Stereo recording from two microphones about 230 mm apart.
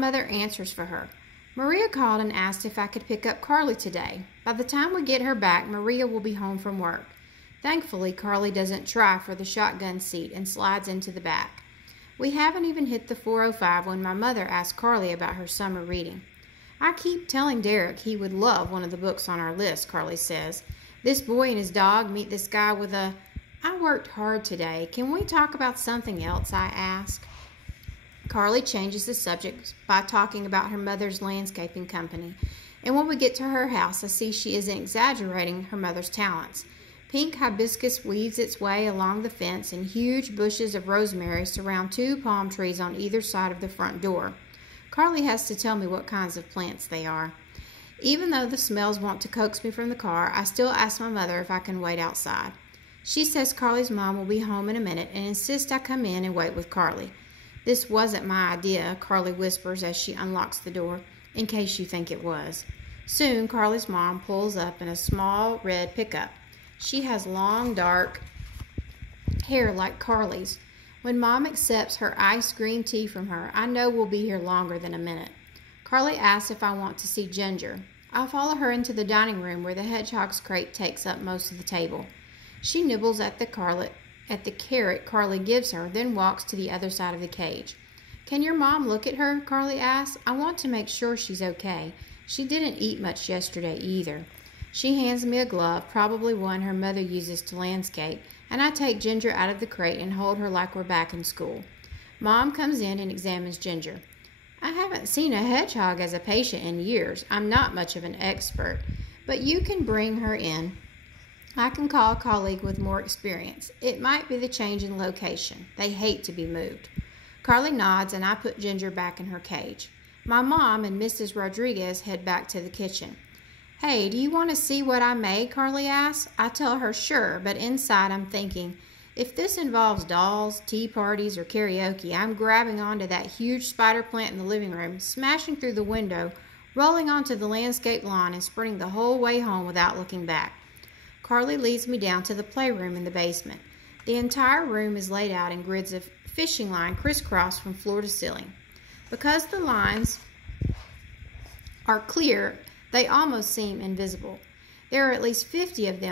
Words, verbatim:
Mother answers for her. Maria called and asked if I could pick up Carly today. By the time we get her back, Maria will be home from work. Thankfully, Carly doesn't try for the shotgun seat and slides into the back. We haven't even hit the four oh five when my mother asks Carly about her summer reading. I keep telling Derek he would love one of the books on our list, Carly says. This boy and his dog meet this guy with a, I worked hard today. Can we talk about something else, I ask. Carly changes the subject by talking about her mother's landscaping company. And when we get to her house, I see she isn't exaggerating her mother's talents. Pink hibiscus weaves its way along the fence, and huge bushes of rosemary surround two palm trees on either side of the front door. Carly has to tell me what kinds of plants they are. Even though the smells want to coax me from the car, I still ask my mother if I can wait outside. She says Carly's mom will be home in a minute and insists I come in and wait with Carly. This wasn't my idea, Carly whispers as she unlocks the door, in case you think it was. Soon, Carly's mom pulls up in a small red pickup. She has long, dark hair like Carly's. When Mom accepts her iced green tea from her, I know we'll be here longer than a minute. Carly asks if I want to see Ginger. I follow her into the dining room where the hedgehog's crate takes up most of the table. She nibbles at the, carlet, at the carrot Carly gives her, then walks to the other side of the cage. Can your mom look at her? Carly asks. I want to make sure she's okay. She didn't eat much yesterday either. She hands me a glove, probably one her mother uses to landscape, and I take Ginger out of the crate and hold her like we're back in school. Mom comes in and examines Ginger. I haven't seen a hedgehog as a patient in years. I'm not much of an expert, but you can bring her in. I can call a colleague with more experience. It might be the change in location. They hate to be moved. Carly nods, and I put Ginger back in her cage. My mom and Missus Rodriguez head back to the kitchen. Hey, do you want to see what I made? Carly asks. I tell her sure, but inside I'm thinking, if this involves dolls, tea parties, or karaoke, I'm grabbing onto that huge spider plant in the living room, smashing through the window, rolling onto the landscape lawn, and sprinting the whole way home without looking back. Carly leads me down to the playroom in the basement. The entire room is laid out in grids of fishing line crisscrossed from floor to ceiling. Because the lines are clear, they almost seem invisible. There are at least fifty of them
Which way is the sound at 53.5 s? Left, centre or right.
Right.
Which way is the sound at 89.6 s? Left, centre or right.
Right.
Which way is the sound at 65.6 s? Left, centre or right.
Right.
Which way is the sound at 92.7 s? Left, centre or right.
Right.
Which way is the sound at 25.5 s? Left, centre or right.
Right.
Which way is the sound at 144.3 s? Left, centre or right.
Right.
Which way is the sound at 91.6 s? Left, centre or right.
Right.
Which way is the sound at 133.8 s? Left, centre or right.
Right.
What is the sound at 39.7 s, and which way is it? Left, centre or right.
Speech, right.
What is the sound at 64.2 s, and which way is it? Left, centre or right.
A woman's voice, right.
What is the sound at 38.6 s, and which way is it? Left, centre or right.
Speech, right.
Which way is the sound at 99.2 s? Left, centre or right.
Right.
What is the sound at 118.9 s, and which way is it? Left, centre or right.
Speech, right.